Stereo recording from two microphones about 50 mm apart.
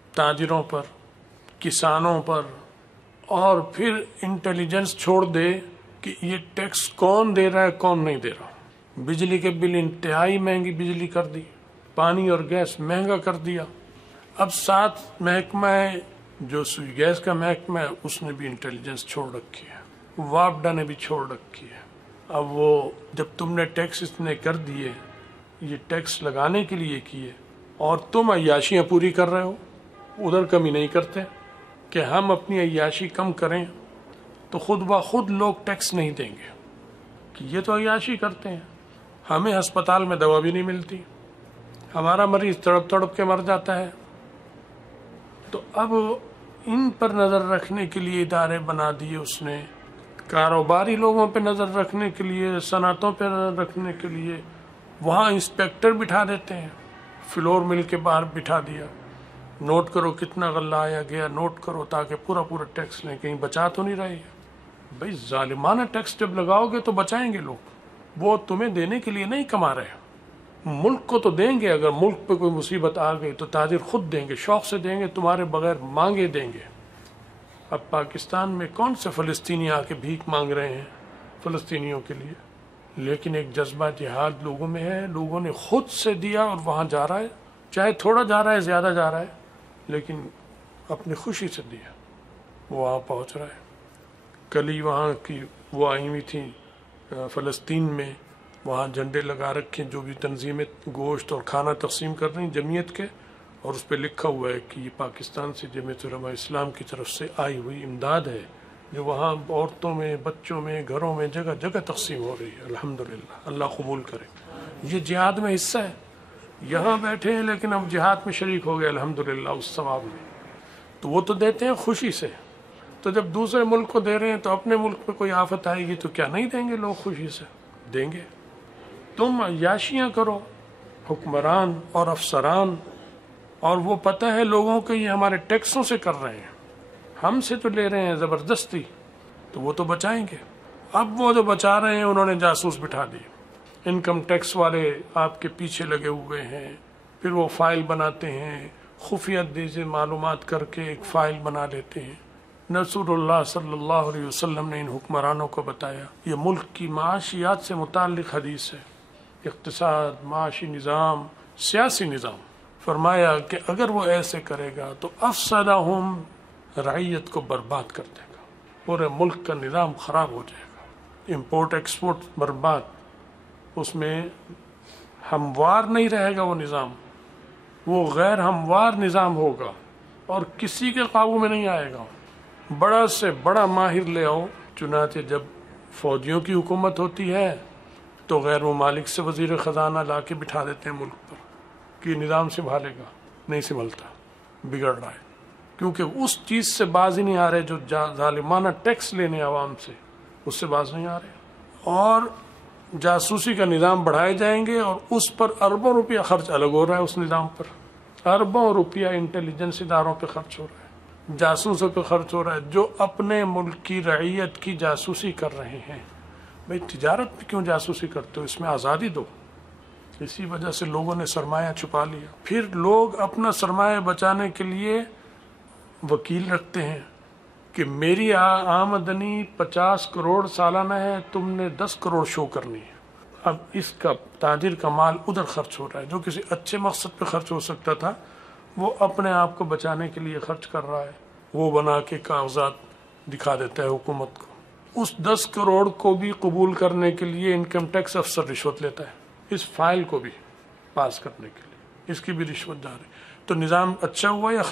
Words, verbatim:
ताजिरों पर, किसानों पर, और फिर इंटेलिजेंस छोड़ दे कि ये टैक्स कौन दे रहा है कौन नहीं दे रहा। बिजली के बिल इंतहाई महंगी बिजली कर दी, पानी और गैस महंगा कर दिया। अब साथ महकमा है जो सुई गैस का महकमा है उसने भी इंटेलिजेंस छोड़ रखी है, वापडा ने भी छोड़ रखी है। अब वो जब तुमने टैक्स इतने कर दिए, ये टैक्स लगाने के लिए किए और तुम अय्याशियाँ पूरी कर रहे हो, उधर कमी नहीं करते कि हम अपनी अय्याशी कम करें तो खुद ब खुद लोग टैक्स नहीं देंगे कि ये तो अय्याशी करते हैं। हमें अस्पताल में दवा भी नहीं मिलती, हमारा मरीज तड़प तड़प के मर जाता है। तो अब इन पर नज़र रखने के लिए इदारे बना दिए उसने, कारोबारी लोगों पे नज़र रखने के लिए, सनातों पे नज़र रखने के लिए वहाँ इंस्पेक्टर बिठा देते हैं। फ्लोर मिल के बाहर बिठा दिया, नोट करो कितना गल्ला आया गया, नोट करो, ताकि पूरा पूरा टैक्स लें, कहीं बचा तो नहीं रही है। भाई जालिमाना टैक्स जब लगाओगे तो बचाएंगे लोग, वो तुम्हें देने के लिए नहीं कमा रहे, मुल्क को तो देंगे। अगर मुल्क पे कोई मुसीबत आ गई तो ताजिर खुद देंगे, शौक से देंगे, तुम्हारे बगैर मांगे देंगे। अब पाकिस्तान में कौन से फ़लस्तीनी आके भीख मांग रहे हैं फ़लस्तीनियों के लिए, लेकिन एक जज्बा जिहाद लोगों में है, लोगों ने खुद से दिया और वहाँ जा रहा है, चाहे थोड़ा जा रहा है ज़्यादा जा रहा है, लेकिन अपनी खुशी से दिया, वो वहाँ पहुँच रहा है। कल ही वहाँ की वो आई हुई थी फ़लस्तीन में, वहाँ झंडे लगा रखे जो भी तंजीमें गोश्त और खाना तकसीम कर रही जमीयत के, और उस पर लिखा हुआ है कि ये पाकिस्तान से जमीयत उलमा इस्लाम की तरफ से आई हुई इमदाद है, जो वहाँ औरतों में, बच्चों में, घरों में जगह जगह तकसीम हो रही है। अल्हम्दुलिल्लाह, अल्लाह कबूल करे। ये जिहाद में हिस्सा है, यहाँ बैठे हैं लेकिन अब जिहाद में शरीक हो गए अल्हम्दुलिल्लाह उस सवाब में, तो वो तो देते हैं खुशी से। तो जब दूसरे मुल्क को दे रहे हैं तो अपने मुल्क पे कोई आफत आएगी तो क्या नहीं देंगे लोग, खुशी से देंगे। तुम अय्याशियाँ करो, हुक्मरान और अफसरान, और वो पता है लोगों को ये हमारे टैक्सों से कर रहे हैं, हमसे तो ले रहे हैं ज़बरदस्ती, तो वो तो बचाएंगे। अब वो जो बचा रहे हैं उन्होंने जासूस बिठा दी, इनकम टैक्स वाले आपके पीछे लगे हुए हैं, फिर वो फाइल बनाते हैं, खुफिया से मालूमात करके एक फ़ाइल बना लेते हैं। रसूलुल्लाह सल्लल्लाहु अलैहि वसल्लम ने इन हुक्मरानों को बताया, ये मुल्क की माशियात से मुताल्लिक़ हदीस है, इक़्तिसाद, माशी निज़ाम, सियासी निज़ाम। फरमाया कि अगर वो ऐसे करेगा तो अफ़सदहुम, रईयत को बर्बाद कर देगा, पूरे मुल्क का निज़ाम ख़राब हो जाएगा, इम्पोर्ट एक्सपोर्ट बर्बाद, उसमें हमवार नहीं रहेगा वो निज़ाम, वो गैर हमवार निज़ाम होगा और किसी के काबू में नहीं आएगा। बड़ा से बड़ा माहिर ले आओ, चुनाचे जब फ़ौजियों की हुकूमत होती है तो गैर मुमालिक से वज़ीर ख़जाना ला के बिठा देते हैं मुल्क पर कि निज़ाम संभालेगा, नहीं संभलता, बिगड़ रहा है, क्योंकि उस चीज़ से बाज ही नहीं आ रहे जो जालिमाना टैक्स लेने आवाम से, उससे बाज नहीं आ रहे। और जासूसी का निज़ाम बढ़ाए जाएंगे और उस पर अरबों रुपया खर्च अलग हो रहा है, उस निज़ाम पर अरबों रुपया इंटेलिजेंस इदारों पर खर्च हो रहा है, जासूसों पर खर्च हो रहा है, जो अपने मुल्क की रईयत की जासूसी कर रहे हैं। भाई तिजारत में क्यों जासूसी करते हो, इसमें आज़ादी दो। इसी वजह से लोगों ने सरमाया छुपा लिया, फिर लोग अपना सरमाया बचाने के लिए वकील रखते हैं कि मेरी आमदनी पचास करोड़ सालाना है, तुमने दस करोड़ शो करनी है। अब इसका ताजिर का माल उधर खर्च हो रहा है, जो किसी अच्छे मकसद पे खर्च हो सकता था वो अपने आप को बचाने के लिए खर्च कर रहा है, वो बना के कागजात दिखा देता है हुकूमत को। उस दस करोड़ को भी कबूल करने के लिए इनकम टैक्स अफसर रिश्वत लेता है, इस फाइल को भी पास करने के लिए इसकी भी रिश्वत जा रही। तो निज़ाम अच्छा हुआ या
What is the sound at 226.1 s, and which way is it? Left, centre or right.
Speech, centre.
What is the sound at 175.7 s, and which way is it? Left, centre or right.
A man's voice, centre.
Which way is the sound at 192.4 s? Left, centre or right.
Centre.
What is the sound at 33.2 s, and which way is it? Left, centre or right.
Speech, centre.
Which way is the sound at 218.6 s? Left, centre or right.
Centre.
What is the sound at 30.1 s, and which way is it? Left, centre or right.
A man's voice, centre.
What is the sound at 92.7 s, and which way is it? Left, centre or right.
Speech, centre.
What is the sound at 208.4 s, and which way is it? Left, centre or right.
A man's voice, centre.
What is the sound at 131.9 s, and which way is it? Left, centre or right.
A man's voice, centre.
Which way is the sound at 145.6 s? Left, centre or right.
Centre.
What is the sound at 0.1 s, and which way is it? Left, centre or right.
A man's voice, centre.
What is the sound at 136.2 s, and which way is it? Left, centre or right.
A man's voice, centre.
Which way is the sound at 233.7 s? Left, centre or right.
Right.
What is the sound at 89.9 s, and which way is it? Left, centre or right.
Speech, left.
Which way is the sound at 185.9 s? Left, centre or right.
Centre.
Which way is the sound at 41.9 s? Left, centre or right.
Centre.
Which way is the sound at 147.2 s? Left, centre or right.
Centre.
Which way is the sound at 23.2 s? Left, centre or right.
Centre.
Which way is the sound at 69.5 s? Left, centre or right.
Centre.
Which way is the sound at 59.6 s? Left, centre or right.
Centre.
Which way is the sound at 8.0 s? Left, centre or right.
Centre.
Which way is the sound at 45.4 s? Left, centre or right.
Centre.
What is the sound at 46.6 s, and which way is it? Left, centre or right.
Speech, centre.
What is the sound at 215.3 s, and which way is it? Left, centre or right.
A man's voice, centre.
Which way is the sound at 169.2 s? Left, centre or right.
Centre.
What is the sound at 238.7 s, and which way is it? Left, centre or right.
Speech, centre.